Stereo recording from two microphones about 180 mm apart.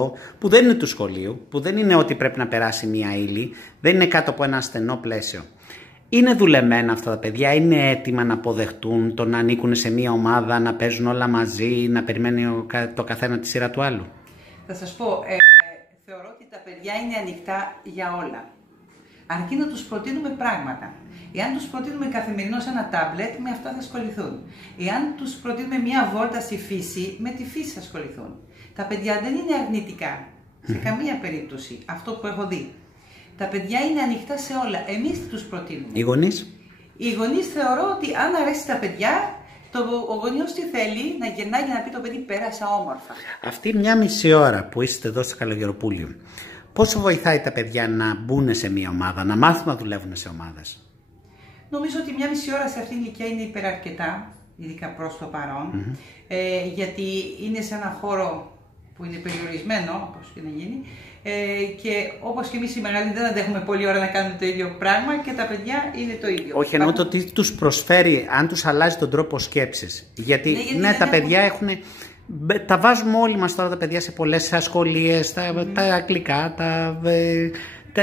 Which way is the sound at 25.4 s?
5° left (ahead or behind).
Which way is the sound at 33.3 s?
Centre (ahead or behind).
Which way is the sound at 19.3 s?
Centre (ahead or behind).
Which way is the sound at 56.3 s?
Centre (ahead or behind).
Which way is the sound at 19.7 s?
Centre (ahead or behind).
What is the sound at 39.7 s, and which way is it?
A woman's voice, centre (ahead or behind).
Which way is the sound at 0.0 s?
20° left (ahead or behind).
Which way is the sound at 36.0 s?
15° left (ahead or behind).